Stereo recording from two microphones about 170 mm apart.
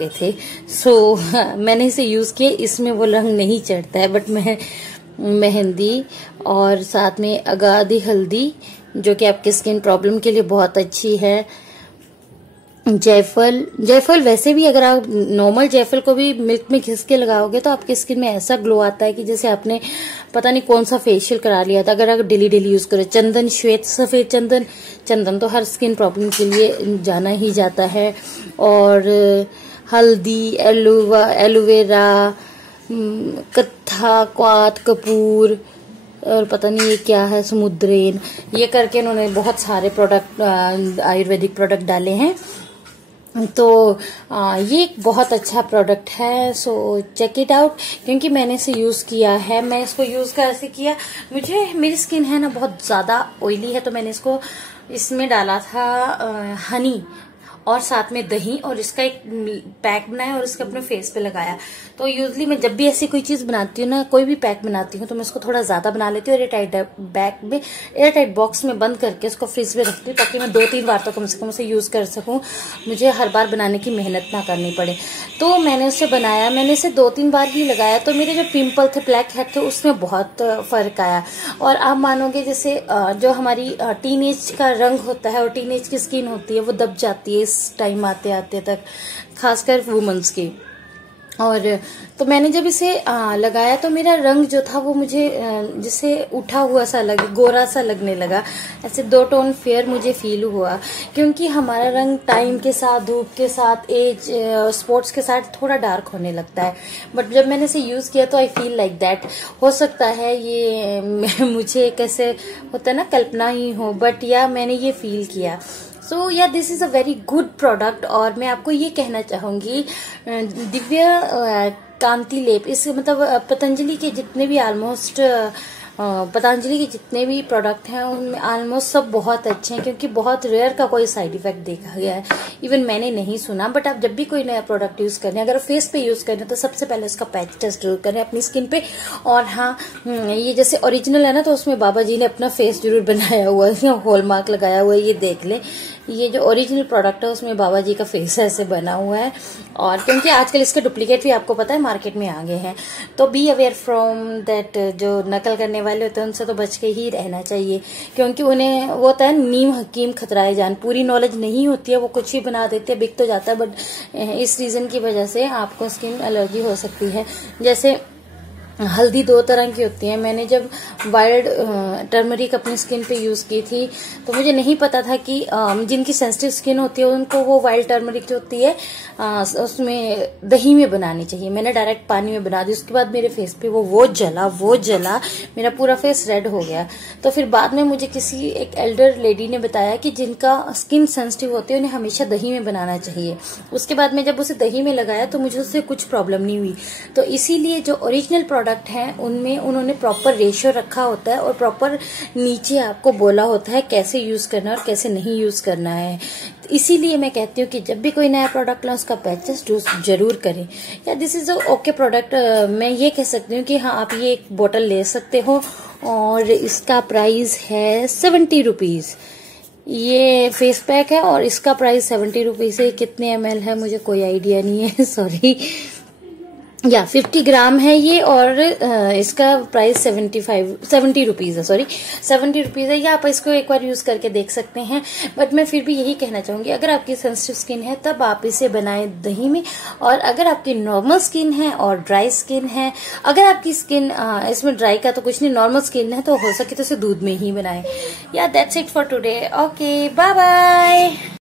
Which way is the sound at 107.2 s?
15° left (ahead or behind).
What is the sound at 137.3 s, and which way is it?
A woman's voice, 20° left (ahead or behind).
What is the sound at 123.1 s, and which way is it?
A woman's voice, 10° left (ahead or behind).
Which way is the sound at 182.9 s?
20° left (ahead or behind).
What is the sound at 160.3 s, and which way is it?
A woman's voice, 15° left (ahead or behind).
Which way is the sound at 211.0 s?
15° left (ahead or behind).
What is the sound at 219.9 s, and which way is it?
Speech, 10° left (ahead or behind).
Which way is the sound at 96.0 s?
10° left (ahead or behind).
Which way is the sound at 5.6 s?
15° left (ahead or behind).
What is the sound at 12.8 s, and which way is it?
A woman's voice, 15° left (ahead or behind).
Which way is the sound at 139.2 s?
15° left (ahead or behind).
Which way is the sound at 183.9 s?
Centre (ahead or behind).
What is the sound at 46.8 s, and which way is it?
A woman's voice, 15° left (ahead or behind).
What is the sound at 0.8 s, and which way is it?
A woman's voice, 20° left (ahead or behind).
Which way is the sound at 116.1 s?
15° left (ahead or behind).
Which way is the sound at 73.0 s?
10° left (ahead or behind).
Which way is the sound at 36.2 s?
15° left (ahead or behind).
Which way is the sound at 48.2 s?
25° left (ahead or behind).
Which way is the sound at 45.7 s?
20° left (ahead or behind).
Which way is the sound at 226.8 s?
5° left (ahead or behind).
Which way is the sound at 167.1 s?
10° left (ahead or behind).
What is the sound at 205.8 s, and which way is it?
Speech, 15° left (ahead or behind).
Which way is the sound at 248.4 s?
Centre (ahead or behind).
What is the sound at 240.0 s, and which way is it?
A woman's voice, 10° left (ahead or behind).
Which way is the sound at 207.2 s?
10° left (ahead or behind).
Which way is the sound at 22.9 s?
15° left (ahead or behind).